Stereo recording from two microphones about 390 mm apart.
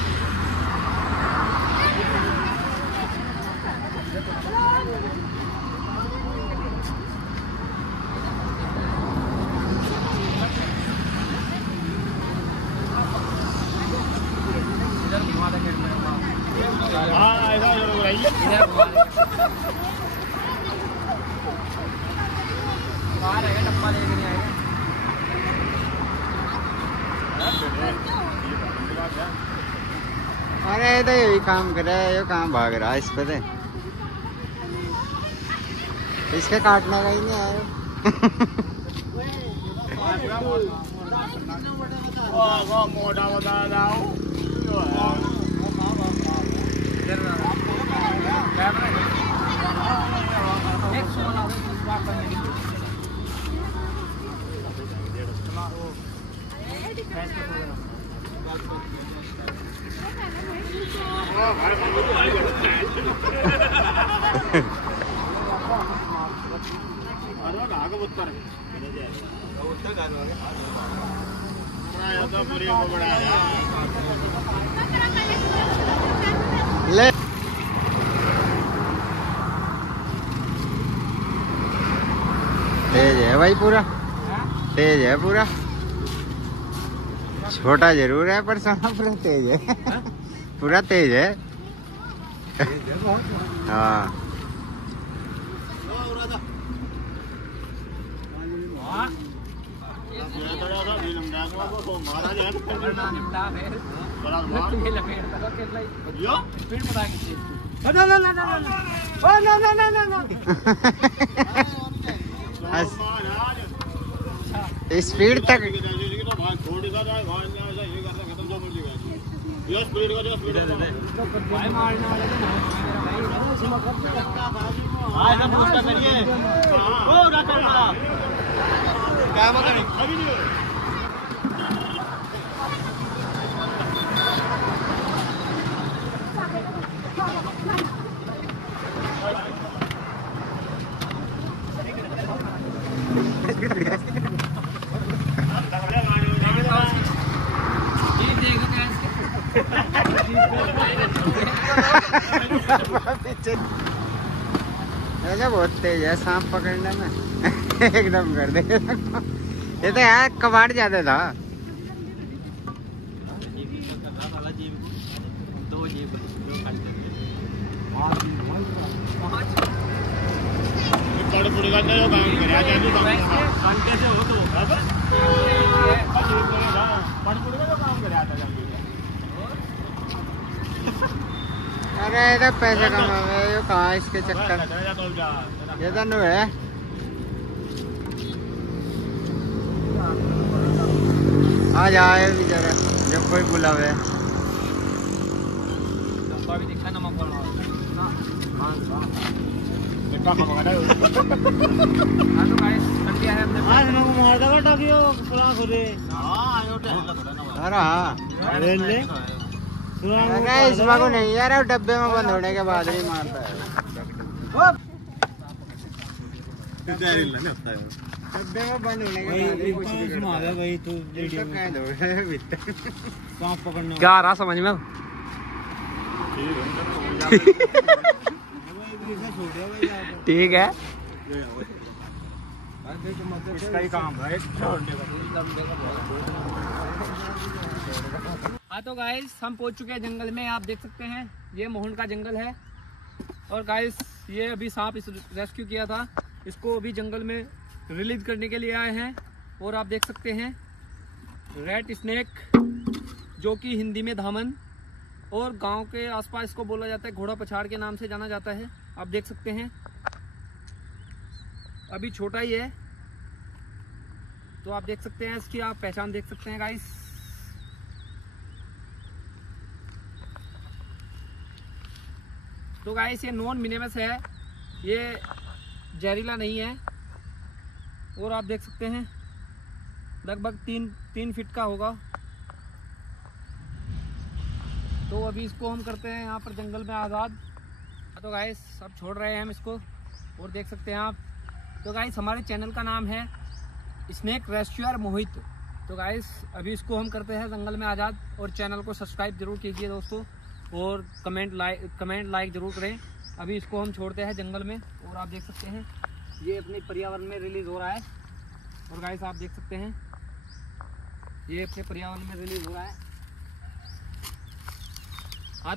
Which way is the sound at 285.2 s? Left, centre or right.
Centre.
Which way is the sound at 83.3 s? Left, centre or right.
Centre.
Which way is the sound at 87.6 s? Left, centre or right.
Centre.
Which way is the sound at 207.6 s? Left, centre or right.
Centre.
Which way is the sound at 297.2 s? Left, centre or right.
Centre.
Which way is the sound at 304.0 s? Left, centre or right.
Centre.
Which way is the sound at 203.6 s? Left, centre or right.
Left.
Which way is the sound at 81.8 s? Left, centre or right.
Left.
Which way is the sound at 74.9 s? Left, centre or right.
Left.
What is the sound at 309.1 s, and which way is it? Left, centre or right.
Speech, centre.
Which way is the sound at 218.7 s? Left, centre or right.
Left.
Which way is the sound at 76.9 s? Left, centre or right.
Centre.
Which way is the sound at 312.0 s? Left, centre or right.
Centre.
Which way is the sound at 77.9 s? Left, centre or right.
Left.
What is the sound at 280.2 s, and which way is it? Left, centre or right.
Speech, centre.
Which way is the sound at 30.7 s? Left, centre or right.
Centre.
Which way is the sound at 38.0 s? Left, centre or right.
Centre.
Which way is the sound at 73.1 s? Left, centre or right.
Left.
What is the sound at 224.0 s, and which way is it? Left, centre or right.
Speech, centre.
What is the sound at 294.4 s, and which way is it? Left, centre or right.
Speech, centre.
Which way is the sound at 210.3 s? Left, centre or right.
Centre.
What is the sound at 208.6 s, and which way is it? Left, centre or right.
Speech, left.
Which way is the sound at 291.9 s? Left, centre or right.
Centre.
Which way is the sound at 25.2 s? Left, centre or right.
Left.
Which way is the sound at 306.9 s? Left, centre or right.
Centre.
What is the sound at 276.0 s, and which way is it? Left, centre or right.
Speech, centre.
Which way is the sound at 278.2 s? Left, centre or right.
Centre.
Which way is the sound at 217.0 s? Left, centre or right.
Right.